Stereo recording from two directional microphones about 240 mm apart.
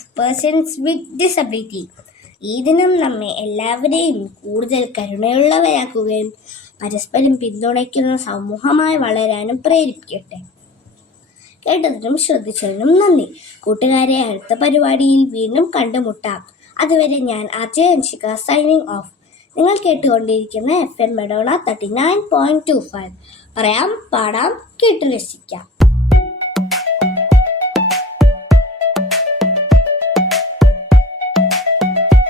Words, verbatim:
persons with disability. ഈ ദിനം നമ്മെ എല്ലാവരെയും കൂടുതൽ കരുണയുള്ളവരാക്കുകയും പരസ്പരം പിന്തുണയ്ക്കുന്ന സമൂഹമായി വളരാനും പ്രേരിപ്പിക്കട്ടെ. കേട്ടതിനും ശ്രദ്ധിച്ചതിനും നന്ദി. കൂട്ടുകാരെ, അടുത്ത പരിപാടിയിൽ വീണ്ടും കണ്ടുമുട്ടാം. അതുവരെ ഞാൻ ആർജെ അൻഷിക സൈനിങ് ഓഫ്. നിങ്ങൾ കേട്ടുകൊണ്ടിരിക്കുന്ന F M Madonna thirty nine point two five. പറയാം, പാടാം, കേട്ടു രസിക്കാം.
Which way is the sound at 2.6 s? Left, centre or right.
Left.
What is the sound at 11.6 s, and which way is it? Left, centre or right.
A woman's voice, left.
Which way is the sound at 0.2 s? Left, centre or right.
Left.